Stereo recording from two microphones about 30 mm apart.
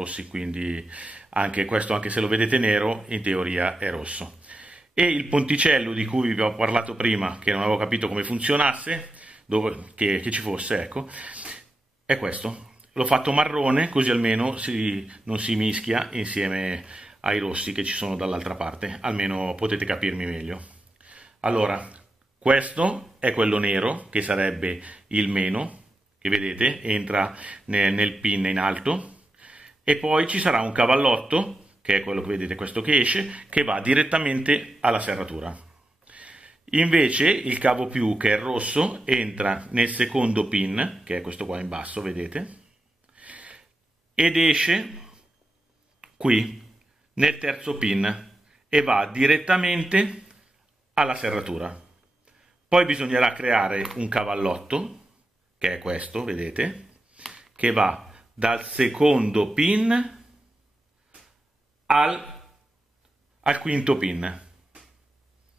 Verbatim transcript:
rossi, quindi anche questo, anche se lo vedete nero, in teoria è rosso. E il ponticello di cui vi ho parlato prima, che non avevo capito come funzionasse, dove, che, che ci fosse, ecco, è questo. L'ho fatto marrone, così almeno si, non si mischia insieme ai rossi che ci sono dall'altra parte, almeno potete capirmi meglio. Allora, questo è quello nero, che sarebbe il meno, che vedete entra nel, nel pin in alto, e poi ci sarà un cavallotto, che è quello che vedete, questo che esce, che va direttamente alla serratura. Invece il cavo più, che è il rosso, entra nel secondo pin, che è questo qua in basso, vedete, ed esce qui nel terzo pin e va direttamente alla serratura. Poi bisognerà creare un cavallotto, che è questo, vedete, che va dal secondo pin al, al quinto pin.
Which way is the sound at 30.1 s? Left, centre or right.
Right.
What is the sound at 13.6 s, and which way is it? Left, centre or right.
Speech, right.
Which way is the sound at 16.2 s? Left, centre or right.
Right.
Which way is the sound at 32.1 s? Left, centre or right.
Right.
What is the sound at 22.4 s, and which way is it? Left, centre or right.
A man's voice, right.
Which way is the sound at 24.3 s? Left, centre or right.
Right.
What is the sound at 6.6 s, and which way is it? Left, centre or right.
Speech, right.